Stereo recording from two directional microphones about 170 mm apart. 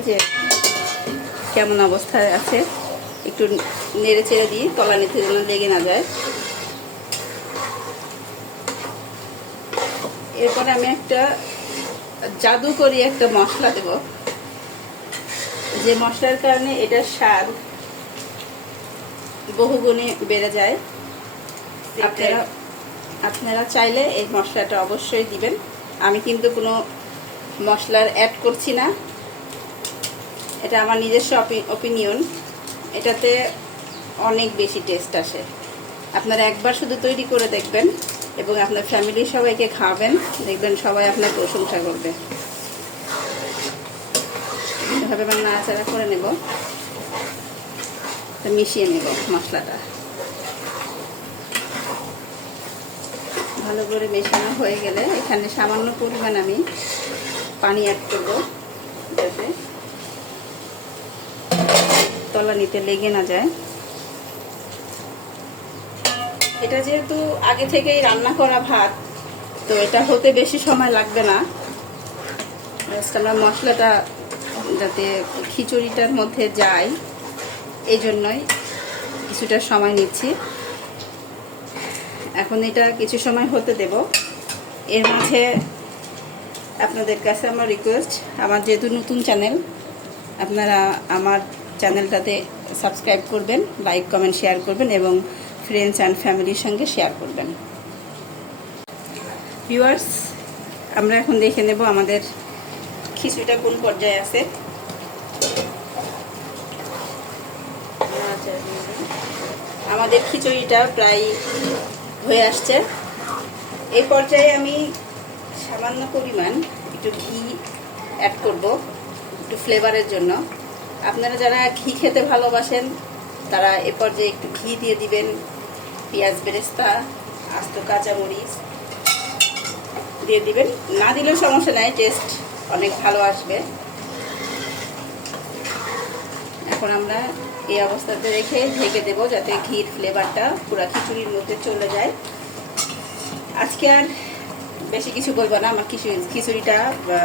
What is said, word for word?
যে কেমন অবস্থায় আছে একটু নেড়ে চেড়ে দিই তলানিতে যেন লেগে না যায়। এরপরে আমি একটা জাদুকরি একটা মশলা দেব, যে মশলার কারণে এটার স্বাদ বহুগুণে বেড়ে যায়। আপনারা আপনারা চাইলে এই মশলাটা অবশ্যই দিবেন। আমি কিন্তু কোনো মশলার অ্যাড করছি না, এটা আমার নিজস্ব অপিনিয়ন। এটাতে অনেক বেশি টেস্ট আসে। আপনারা একবার শুধু তৈরি করে দেখবেন এবং আপনার ফ্যামিলির সবাইকে খাওয়াবেন, দেখবেন সবাই আপনার প্রশংসা করবে। এভাবে আমি নাড়াচাড়া করে নেব, মিশিয়ে নেব মশলাটা। ভালো করে মেশানো হয়ে গেলে এখানে সামান্য পরিমাণ আমি পানি অ্যাড করব, যাতে তলানিতে লেগে না যায়। এটা যেহেতু আগে থেকেই রান্না করা ভাত, তো এটা হতে বেশি সময় লাগবে না। জাস্ট আমরা মশলাটা যাতে খিচুড়িটার মধ্যে যায় এই জন্যই কিছুটা সময় নিচ্ছি। এখন এটা কিছু সময় হতে দেব। এর মাঝে আপনাদের কাছে আমার রিকোয়েস্ট, আমার যেহেতু নতুন চ্যানেল, আপনারা আমার চ্যানেলটাতে সাবস্ক্রাইব করবেন, লাইক কমেন্ট শেয়ার করবেন এবং ফ্রেন্ডস অ্যান্ড ফ্যামিলির সঙ্গে শেয়ার করবেন। ভিউয়ার্স, আমরা এখন দেখে নেব আমাদের খিচুড়িটা কোন পর্যায়ে আছে। আমাদের খিচুড়িটা প্রায় হয়ে আসছে। এই পর্যায়ে আমি সামান্য পরিমাণ একটু ঘি অ্যাড করব, একটু ফ্লেভারের জন্য। আপনারা যারা ঘি খেতে ভালোবাসেন তারা এ পর্যায়ে একটু ঘি দিয়ে দিবেন, পেঁয়াজ বেরেস্তা, আস্ত কাঁচামরিচ দিয়ে দিবেন। না দিলেও সমস্যা নাই, টেস্ট অনেক ভালো আসবে। এখন আমরা এই অবস্থাতে রেখে ঢেকে দেব, যাতে ঘির ফ্লেভারটা পুরো খিচুড়ির মধ্যে চলে যায়। আজকে আর বেশি কিছু বলবো না, আমার খিচুড়িটা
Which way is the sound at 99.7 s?
85° left.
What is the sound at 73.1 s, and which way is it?
A woman's voice, 50° left (ahead or behind).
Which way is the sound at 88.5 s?
60° left (ahead or behind).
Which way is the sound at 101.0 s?
65° left (ahead or behind).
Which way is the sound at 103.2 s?
50° left (ahead or behind).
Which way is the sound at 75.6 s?
55° left (ahead or behind).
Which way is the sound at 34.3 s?
40° left (ahead or behind).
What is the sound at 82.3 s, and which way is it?
Speech, 55° left (ahead or behind).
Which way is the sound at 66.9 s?
45° left (ahead or behind).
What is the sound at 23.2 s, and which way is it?
A woman's voice, 40° left (ahead or behind).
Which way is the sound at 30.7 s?
45° left (ahead or behind).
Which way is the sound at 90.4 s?
65° left (ahead or behind).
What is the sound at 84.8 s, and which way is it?
A woman's voice, 45° left (ahead or behind).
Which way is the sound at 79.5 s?
60° left (ahead or behind).